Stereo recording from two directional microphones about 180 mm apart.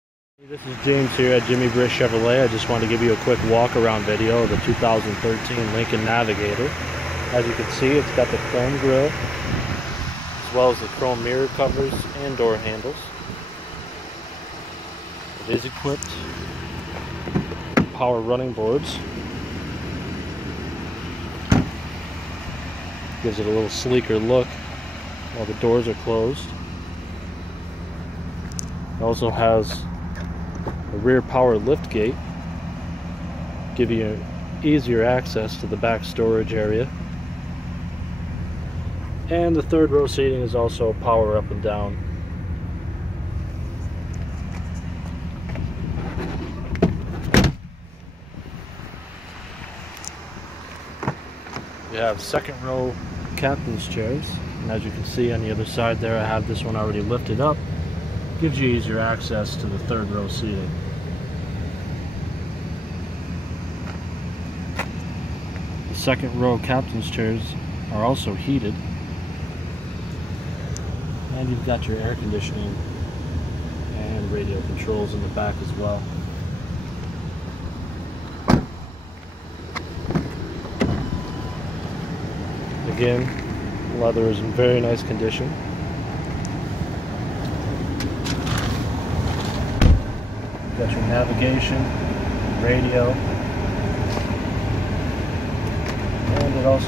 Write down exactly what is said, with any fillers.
This is James here at Jimmy Brish Chevrolet. I just wanted to give you a quick walk around video of the two thousand thirteen Lincoln Navigator. As you can see, it's got the chrome grille as well as the chrome mirror covers and door handles. It is equipped with power running boards. Gives it a little sleeker look while the doors are closed. It also has a rear power lift gate, giving you easier access to the back storage area. And the third row seating is also power up and down. We have second row captain's chairs, and as you can see on the other side there, I have this one already lifted up. Gives you easier access to the third row seating. The second row captain's chairs are also heated, and you've got your air conditioning and radio controls in the back as well. Again, leather is in very nice condition. Got your navigation, radio, and it also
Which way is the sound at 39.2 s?
Centre (ahead or behind).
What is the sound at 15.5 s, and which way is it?
Speech, 25° left (ahead or behind).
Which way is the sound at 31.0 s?
5° left (ahead or behind).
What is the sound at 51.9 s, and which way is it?
Speech, centre (ahead or behind).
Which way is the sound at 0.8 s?
15° left (ahead or behind).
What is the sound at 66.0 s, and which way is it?
Speech, 10° right (ahead or behind).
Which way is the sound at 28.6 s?
10° left (ahead or behind).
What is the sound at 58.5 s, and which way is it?
Speech, 30° right (ahead or behind).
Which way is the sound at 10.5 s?
10° left (ahead or behind).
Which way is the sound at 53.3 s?
10° right (ahead or behind).